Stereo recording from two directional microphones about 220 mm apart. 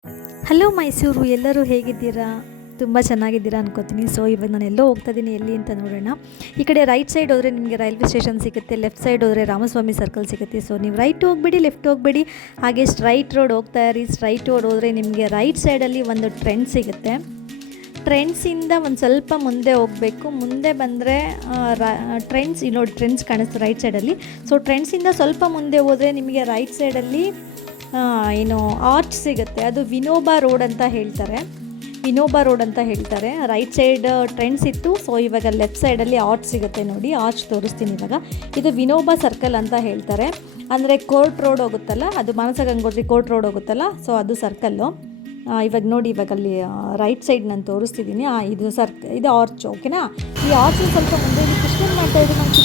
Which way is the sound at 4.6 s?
45° left (ahead or behind).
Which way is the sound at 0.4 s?
50° left (ahead or behind).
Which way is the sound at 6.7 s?
45° left (ahead or behind).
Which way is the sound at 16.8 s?
Centre (ahead or behind).